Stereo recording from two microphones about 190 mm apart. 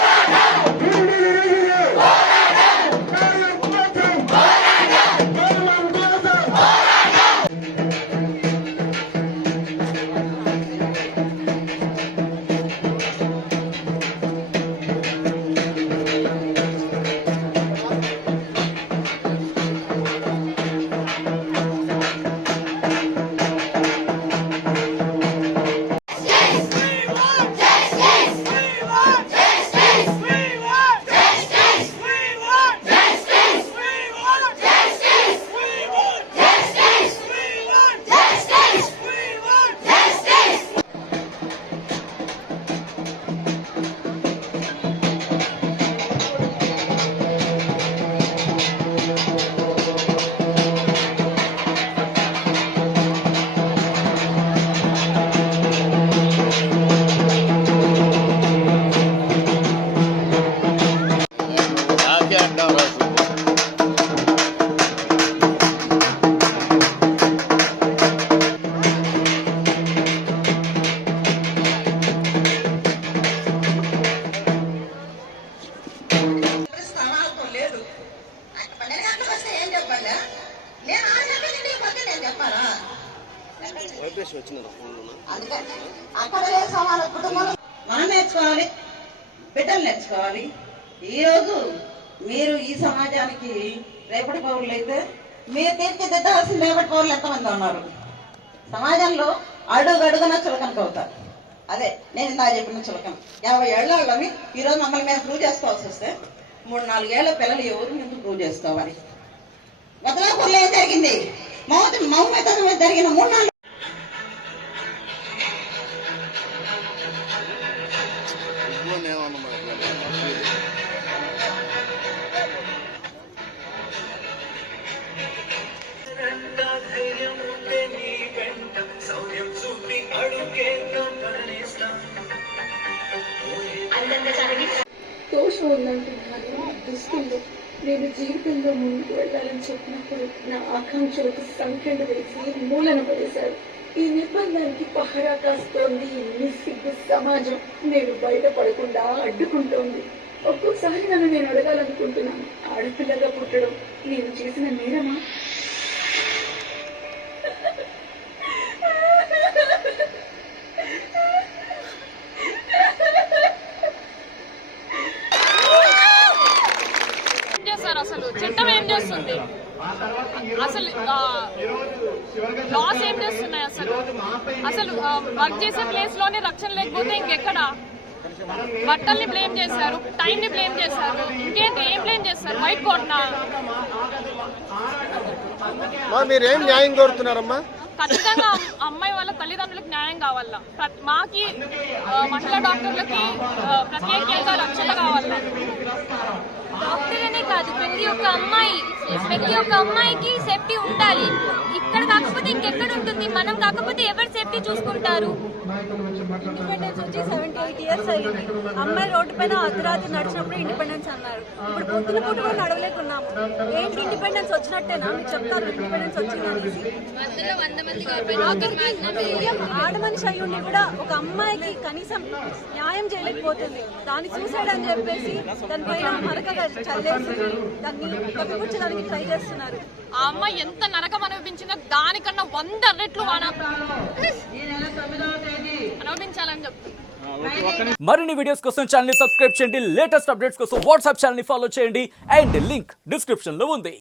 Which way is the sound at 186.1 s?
Centre (ahead or behind).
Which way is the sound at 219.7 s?
15° left (ahead or behind).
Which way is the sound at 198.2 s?
5° right (ahead or behind).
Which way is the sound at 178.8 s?
5° left (ahead or behind).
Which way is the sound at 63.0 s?
Centre (ahead or behind).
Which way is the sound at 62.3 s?
25° left (ahead or behind).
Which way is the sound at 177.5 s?
5° left (ahead or behind).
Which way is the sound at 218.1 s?
45° right (ahead or behind).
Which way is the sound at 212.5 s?
10° left (ahead or behind).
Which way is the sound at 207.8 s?
15° left (ahead or behind).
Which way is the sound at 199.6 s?
5° right (ahead or behind).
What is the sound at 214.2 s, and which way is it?
Speech, 10° left (ahead or behind).